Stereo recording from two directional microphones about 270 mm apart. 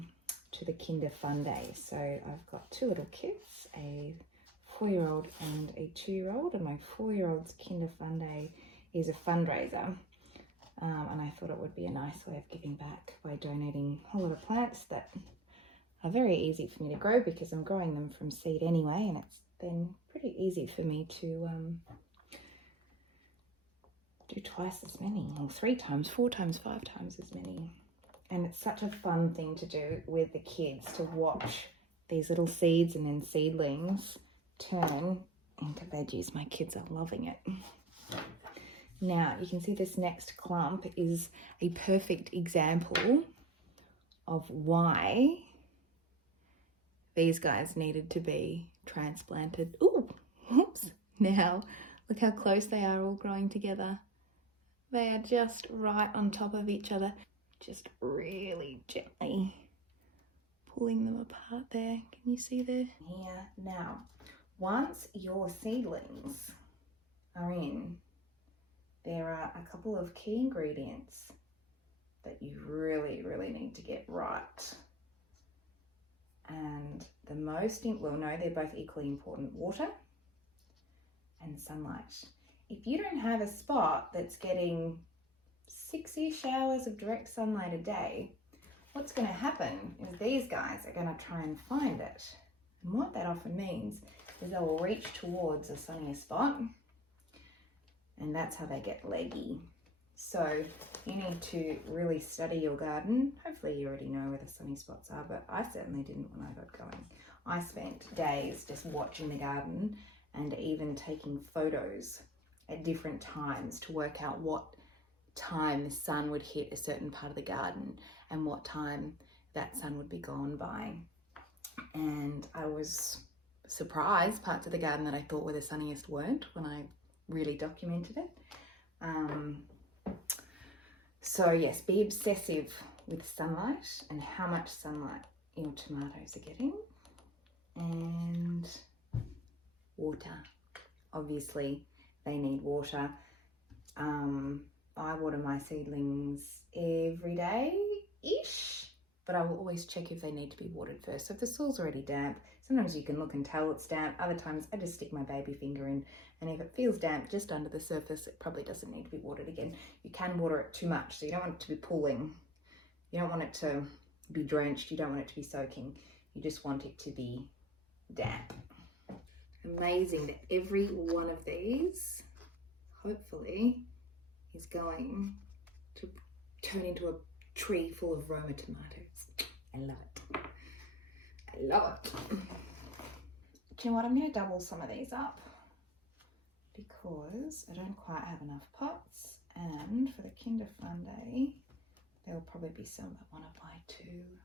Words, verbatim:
to the Kinder Fun Day. So I've got two little kids, a four-year-old and a two-year-old, and my four-year-old's Kinder Fun Day is a fundraiser, um, and I thought it would be a nice way of giving back by donating a lot of plants that are very easy for me to grow because I'm growing them from seed anyway, and it's been pretty easy for me to um, do twice as many, or three times, four times, five times as many. And it's such a fun thing to do with the kids, to watch these little seeds and then seedlings turn into veggies. My kids are loving it. Now, you can see this next clump is a perfect example of why these guys needed to be transplanted. Ooh, whoops. Now, look how close they are all growing together. They are just right on top of each other. Just really gently pulling them apart there. Can you see there? Here. Now, once your seedlings are in, there are a couple of key ingredients that you really, really need to get right. And the most, well, no, they're both equally important: water and sunlight. If you don't have a spot that's getting six-ish hours of direct sunlight a day, what's going to happen is these guys are going to try and find it. And what that often means is they will reach towards a sunnier spot, and that's how they get leggy. So you need to really study your garden. Hopefully you already know where the sunny spots are, but I certainly didn't when I got going. I spent days just watching the garden and even taking photos at different times to work out what time the sun would hit a certain part of the garden and what time that sun would be gone by. And I was surprised parts of the garden that I thought were the sunniest weren't when I really documented it. Um, so yes, be obsessive with sunlight and how much sunlight your tomatoes are getting, and water. Obviously they need water. Um, I water my seedlings every day-ish, but I will always check if they need to be watered first. So if the soil's already damp, sometimes you can look and tell it's damp. Other times I just stick my baby finger in, and if it feels damp just under the surface, it probably doesn't need to be watered again. You can water it too much, so you don't want it to be pooling. You don't want it to be drenched. You don't want it to be soaking. You just want it to be damp. Amazing that every one of these, hopefully, is going to turn into a tree full of Roma tomatoes. I love it. I love it. Do you know what? I'm going to double some of these up because I don't quite have enough pots, and for the Kinder Fun Day, there will probably be some that want to buy too.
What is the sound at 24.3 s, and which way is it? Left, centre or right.
Speech, right.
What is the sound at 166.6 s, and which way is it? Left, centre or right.
Speech, centre.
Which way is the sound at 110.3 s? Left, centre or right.
Centre.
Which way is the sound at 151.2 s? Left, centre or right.
Centre.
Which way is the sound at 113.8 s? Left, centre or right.
Centre.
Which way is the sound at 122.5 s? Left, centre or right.
Centre.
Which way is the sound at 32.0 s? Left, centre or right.
Right.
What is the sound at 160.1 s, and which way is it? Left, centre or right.
Speech, centre.